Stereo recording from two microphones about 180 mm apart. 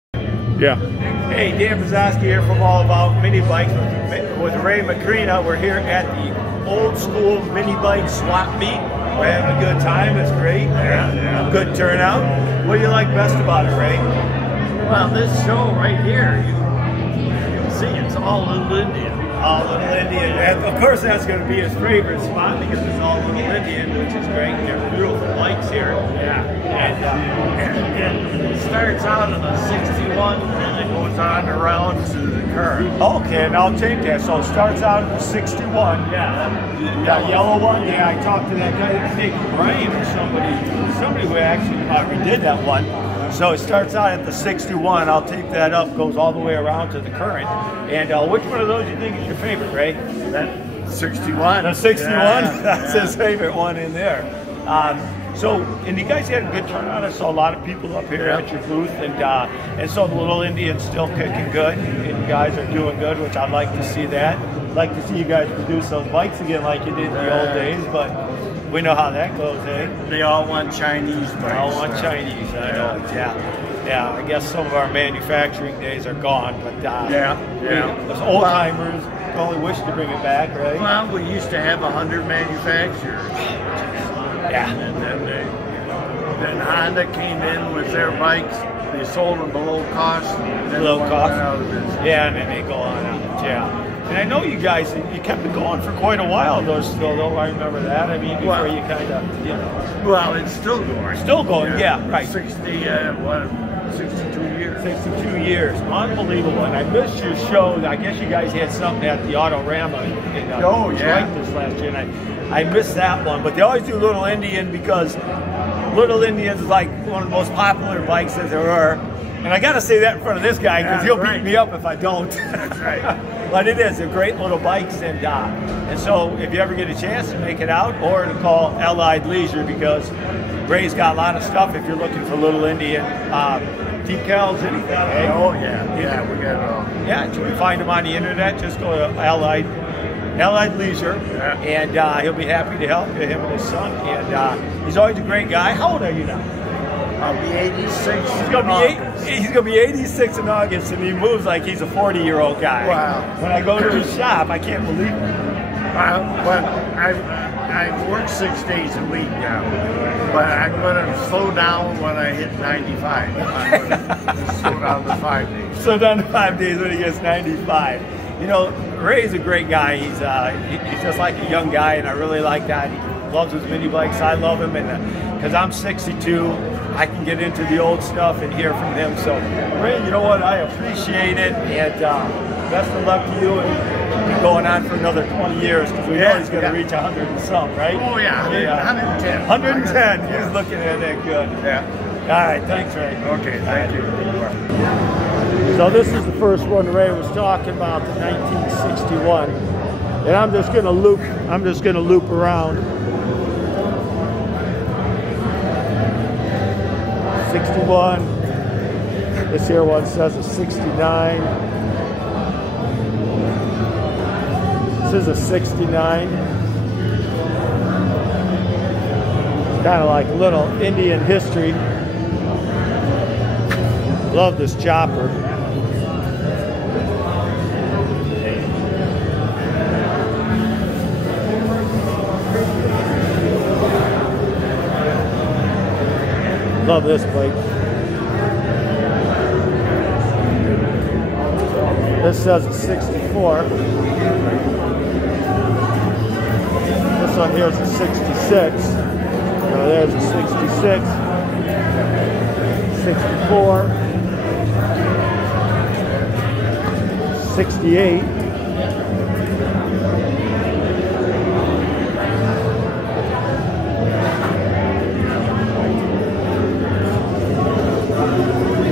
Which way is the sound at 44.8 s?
10° right (ahead or behind).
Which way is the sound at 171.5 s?
5° right (ahead or behind).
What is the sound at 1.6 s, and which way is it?
Speech, 5° right (ahead or behind).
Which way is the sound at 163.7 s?
5° right (ahead or behind).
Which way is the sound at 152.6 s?
5° right (ahead or behind).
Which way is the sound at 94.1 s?
5° right (ahead or behind).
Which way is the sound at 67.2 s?
10° left (ahead or behind).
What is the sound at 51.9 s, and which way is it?
A man's voice, 5° left (ahead or behind).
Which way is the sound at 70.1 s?
10° left (ahead or behind).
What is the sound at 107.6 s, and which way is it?
Speech, 5° right (ahead or behind).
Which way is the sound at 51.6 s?
5° right (ahead or behind).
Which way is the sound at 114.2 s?
10° right (ahead or behind).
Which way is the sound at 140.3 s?
10° right (ahead or behind).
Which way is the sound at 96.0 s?
10° right (ahead or behind).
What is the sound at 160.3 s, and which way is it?
Speech, 10° left (ahead or behind).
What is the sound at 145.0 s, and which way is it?
Speech, 5° right (ahead or behind).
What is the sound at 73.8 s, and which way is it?
Speech, 5° right (ahead or behind).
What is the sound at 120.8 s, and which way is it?
A man's voice, 10° left (ahead or behind).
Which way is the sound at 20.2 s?
60° right (ahead or behind).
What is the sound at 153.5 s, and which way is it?
A man's voice, 5° left (ahead or behind).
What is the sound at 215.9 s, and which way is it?
Speech, 10° left (ahead or behind).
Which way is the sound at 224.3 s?
Centre (ahead or behind).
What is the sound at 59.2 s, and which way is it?
Speech, 5° right (ahead or behind).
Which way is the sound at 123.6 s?
10° right (ahead or behind).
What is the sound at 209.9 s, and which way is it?
Speech, 10° left (ahead or behind).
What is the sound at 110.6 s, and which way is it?
Speech, 5° left (ahead or behind).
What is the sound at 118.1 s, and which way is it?
Speech, 10° right (ahead or behind).